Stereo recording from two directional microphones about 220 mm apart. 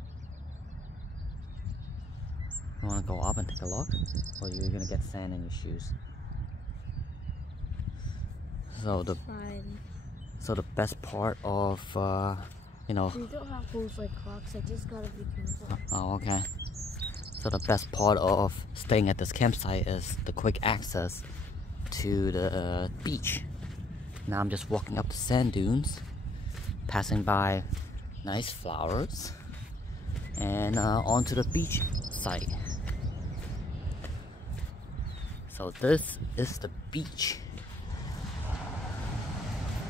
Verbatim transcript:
You want to go up and take a look, or you're gonna get sand in your shoes? So the Fine. so the best part of uh, you know. We don't have holes like Crocs. I just gotta be careful. Oh, okay. So the best part of staying at this campsite is the quick access to the uh, beach. Now I'm just walking up the sand dunes, passing by nice flowers, and uh, onto the beach site. So this is the beach.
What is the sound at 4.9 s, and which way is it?
Speech, 15° left (ahead or behind).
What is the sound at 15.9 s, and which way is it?
Speech, 25° left (ahead or behind).